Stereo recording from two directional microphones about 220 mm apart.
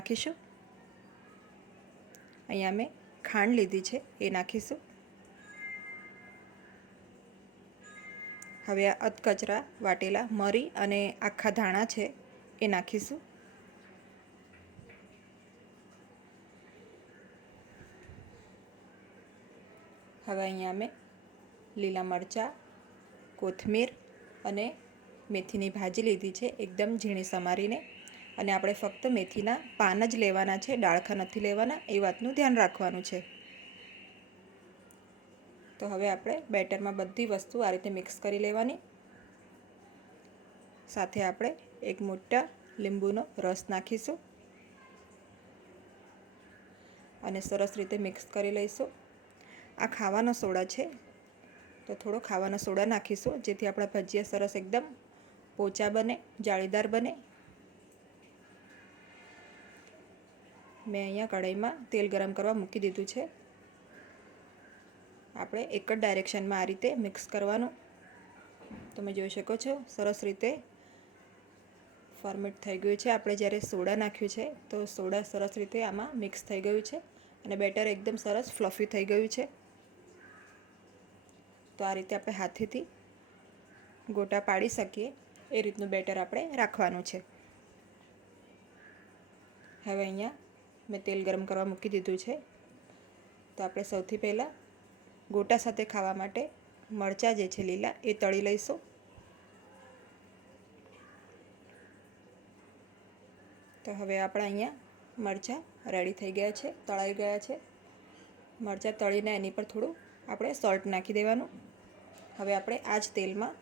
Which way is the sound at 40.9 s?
35° right (ahead or behind).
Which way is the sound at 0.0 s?
35° right (ahead or behind).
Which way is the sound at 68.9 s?
25° right (ahead or behind).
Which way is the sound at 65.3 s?
25° right (ahead or behind).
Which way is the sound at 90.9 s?
25° right (ahead or behind).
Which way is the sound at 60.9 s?
30° right (ahead or behind).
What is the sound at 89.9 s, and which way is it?
A woman's voice, 25° right (ahead or behind).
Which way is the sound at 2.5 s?
35° right (ahead or behind).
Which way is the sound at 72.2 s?
25° right (ahead or behind).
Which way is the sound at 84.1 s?
35° right (ahead or behind).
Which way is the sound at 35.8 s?
25° right (ahead or behind).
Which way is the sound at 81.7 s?
25° right (ahead or behind).